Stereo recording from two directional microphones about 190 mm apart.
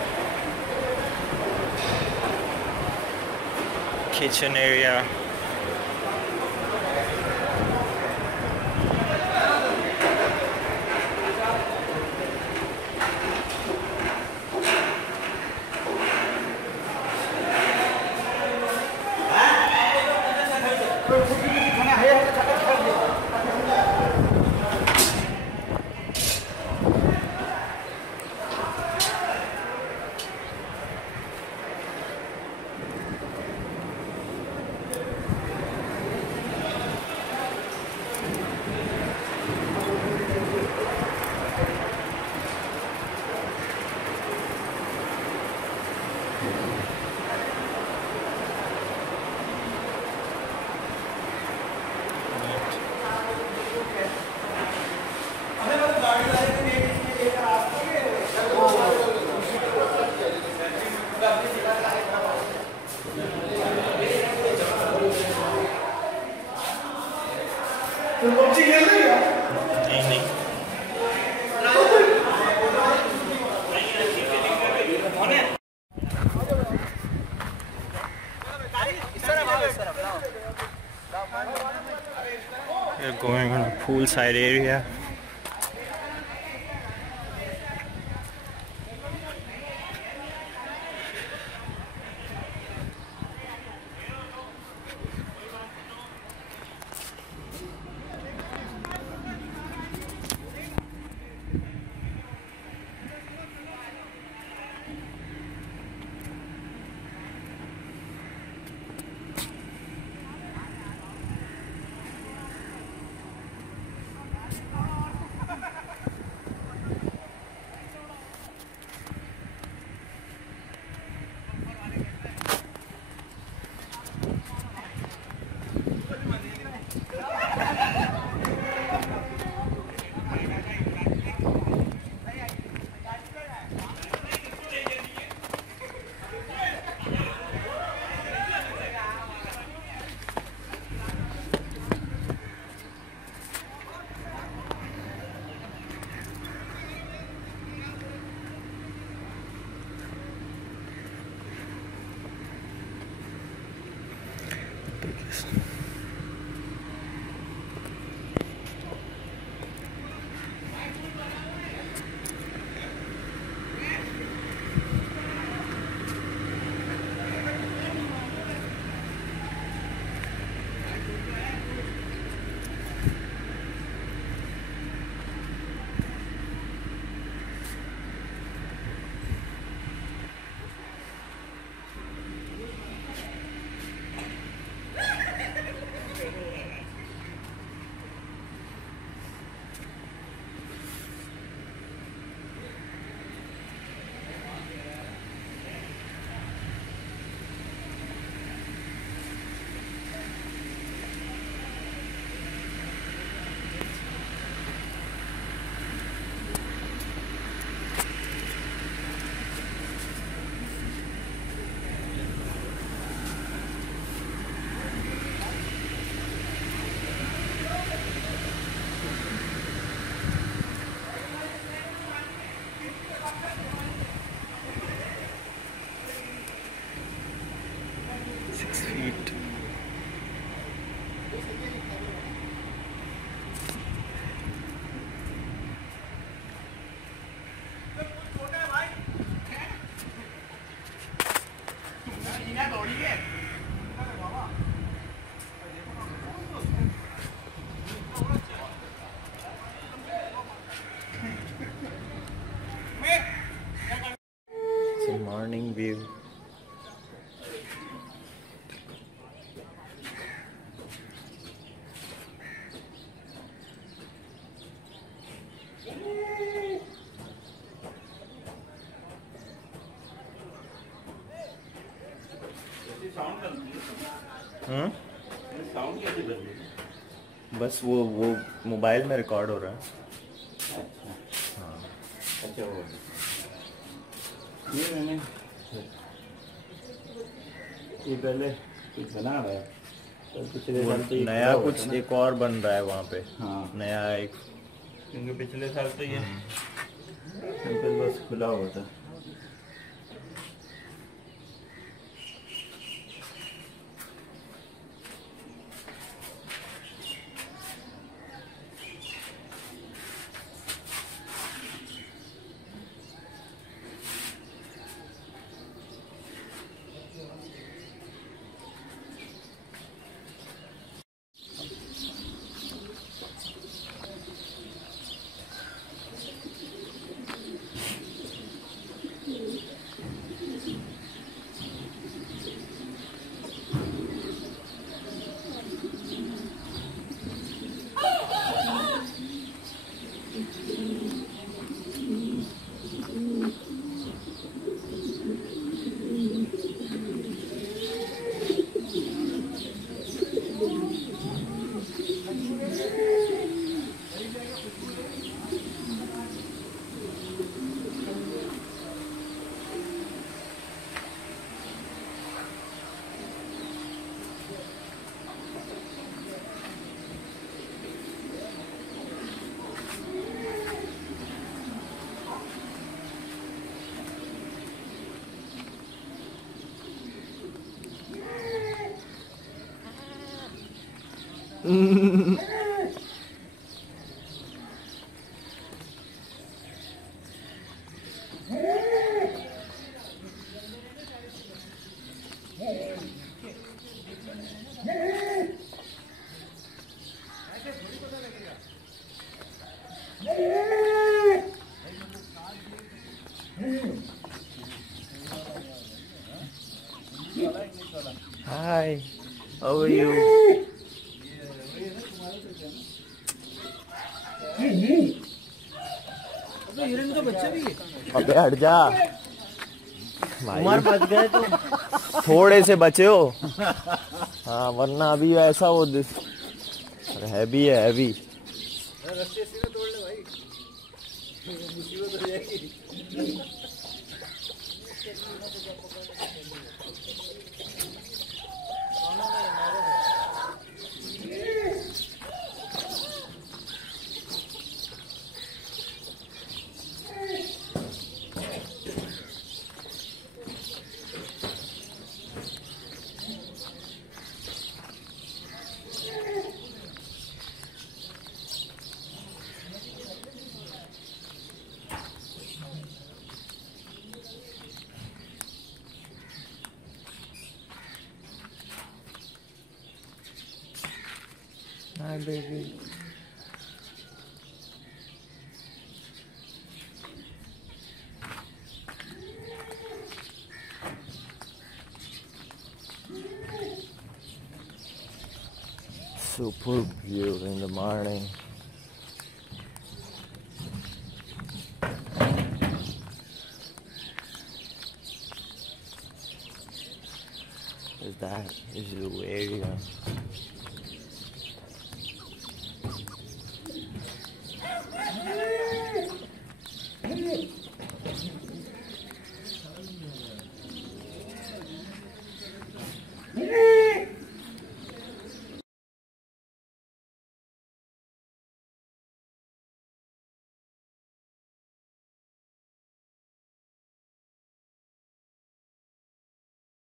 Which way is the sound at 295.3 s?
5° left (ahead or behind).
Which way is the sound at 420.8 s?
50° right (ahead or behind).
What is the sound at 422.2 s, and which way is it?
Speech, 5° left (ahead or behind).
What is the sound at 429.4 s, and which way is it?
Speech, 50° left (ahead or behind).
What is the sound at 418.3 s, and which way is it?
Speech, 20° left (ahead or behind).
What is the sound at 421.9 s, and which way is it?
Speech, 10° right (ahead or behind).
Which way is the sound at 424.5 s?
15° left (ahead or behind).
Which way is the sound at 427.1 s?
10° left (ahead or behind).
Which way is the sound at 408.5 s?
Centre (ahead or behind).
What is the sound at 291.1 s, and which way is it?
Speech, centre (ahead or behind).